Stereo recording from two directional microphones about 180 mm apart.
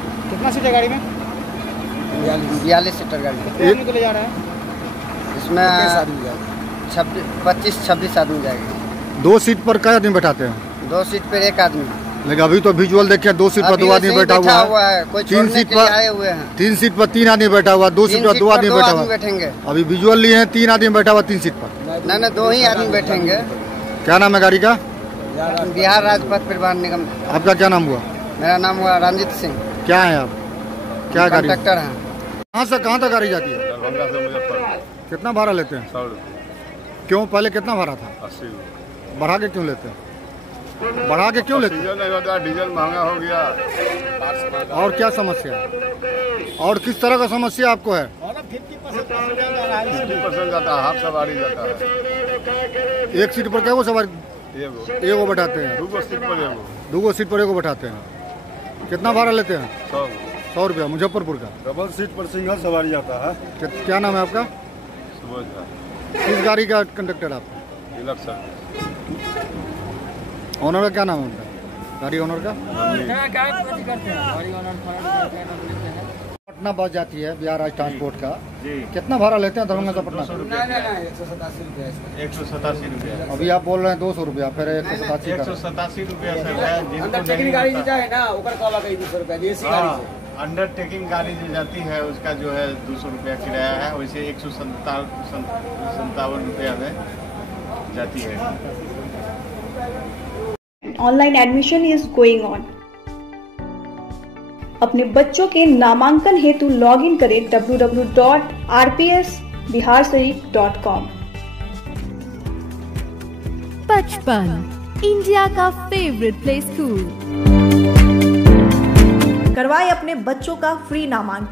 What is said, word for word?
कितना सीट है गाड़ी में? बयालीस सीटर गाड़ी। कितने आदमी को ले जा रहा है? इसमें छब्बीस पच्चीस छब्बीस आदमी जाएंगे। दो सीट पर क्या आदमी बैठाते हैं? दो सीट पर एक आदमी। लेकिन अभी तो विजुअल देखिए, दो सीट पर दो आदमी बैठा हुआ है, कोई तीन सीट पर आए हुए हैं। तीन सीट पर तीन आदमी बैठा हुआ, दो सीट पर दो आदमी बैठा हुआ बैठेंगे। अभी विजुअल लिए हैं, तीन आदमी बैठा हुआ तीन सीट पर। नहीं नहीं, दो ही आदमी बैठेंगे। क्या नाम है गाड़ी का? बिहार राज्य पथ परिवहन निगम। आपका क्या नाम हुआ? मेरा नाम हुआ रंजीत सिंह। क्या है आप? क्या गाड़ी? कंडक्टर हैं। कहाँ से कहाँ तक गाड़ी जाती है? दरभंगा से मुजफ्फरपुर। कितना भाड़ा लेते हैं? सौ रुपये। क्यों? पहले कितना भाड़ा था? अस्सी रुपये। बढ़ा के क्यों लेते हैं? बढ़ा के क्यों लेते हैं? नहीं होता, डीजल महंगा हो गया। और क्या समस्या है? और किस तरह का समस्या आपको है? फिफ्टी परसेंट जाता है, हाफ सवारी जाता है। एक सीट पर क्या वो सवारी? एगो बैठाते हैं। दो सीट पर एगो दो सीट पर एगो बैठाते हैं। कितना भाड़ा लेते हैं? सौ सौ रुपया। मुजफ्फरपुर का डबल सीट पर सिंगल सवारी जाता है। क्या नाम है आपका? किस गाड़ी का कंडक्टर आप? ऑनर का क्या नाम है उनका? गाड़ी ऑनर का? पटना बस जाती है बिहार राज्य ट्रांसपोर्ट का। कितना भाड़ा लेते हैं दरभंगा से पटना? एक सौ सतासी रुपया। एक सौ सतासी रुपया। अभी आप बोल रहे हैं दो सौ रुपया, फिर एक सौ सतासी एक सौ सतासी रुपया अंडरटेकिंग गाड़ी जो है ना, ऊपर का वाला दो सौ रुपया। अंडरटेकिंग गाड़ी जो जाती है उसका जो है दो सौ रुपया किराया है। वैसे एक सौ संतावन रुपया में जाती है। Online admission is going on. अपने बच्चों के नामांकन हेतु लॉग इन करें W W W dot R P S Bihar Sharif dot com. बचपन इंडिया का फेवरेट प्ले स्कूल। करवाएं अपने बच्चों का फ्री नामांकन।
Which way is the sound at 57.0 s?
5° right (ahead or behind).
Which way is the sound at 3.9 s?
45° left (ahead or behind).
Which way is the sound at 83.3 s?
10° right (ahead or behind).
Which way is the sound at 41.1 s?
10° right (ahead or behind).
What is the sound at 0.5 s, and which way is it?
Speech, 45° left (ahead or behind).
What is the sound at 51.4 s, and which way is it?
A man's voice, 50° left (ahead or behind).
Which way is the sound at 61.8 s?
25° left (ahead or behind).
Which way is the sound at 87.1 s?
20° left (ahead or behind).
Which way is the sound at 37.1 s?
10° right (ahead or behind).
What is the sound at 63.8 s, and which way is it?
A man's voice, 10° right (ahead or behind).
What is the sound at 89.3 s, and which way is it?
Speech, 20° left (ahead or behind).